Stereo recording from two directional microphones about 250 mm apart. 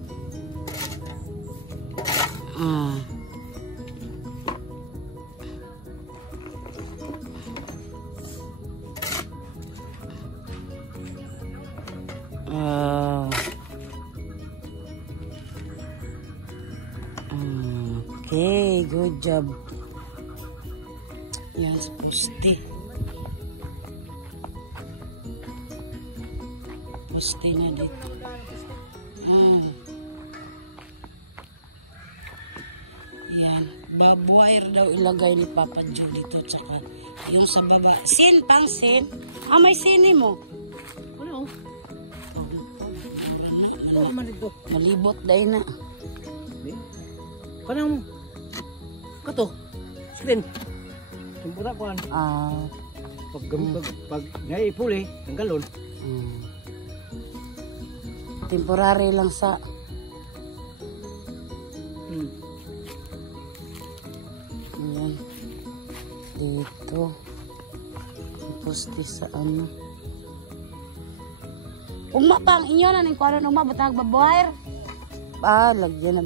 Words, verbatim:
Ah. Uh. Okay, good job. Yes, pusti. Pusti na dito. Ah. Yan. Barbed wire daw ilagay ni Papa Joe dito. Tsaka yung sa baba. Sin, pang sin. Ah, may sini mo. Ano? Oh, malibot dahil na. Kanang kato, screen. Sumputa ko lang. Ah. Pag, mm. pag, pag ngay puli, tanggalon. Mm. Temporary lang sa... Hmm. Ayan. Dito. Posti sa ano. Uma pang inyo na ng kuwaran uma, ba't nagbabuhair? Ah, lagyan na.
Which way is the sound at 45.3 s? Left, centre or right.
Centre.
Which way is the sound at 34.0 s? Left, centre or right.
Right.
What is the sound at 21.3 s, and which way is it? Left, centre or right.
Speech, centre.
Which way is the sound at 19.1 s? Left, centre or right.
Centre.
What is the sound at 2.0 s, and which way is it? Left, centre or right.
Filing, centre.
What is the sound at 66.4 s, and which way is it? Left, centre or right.
Music, centre.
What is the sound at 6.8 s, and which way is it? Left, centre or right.
Music, centre.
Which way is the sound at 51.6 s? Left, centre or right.
Centre.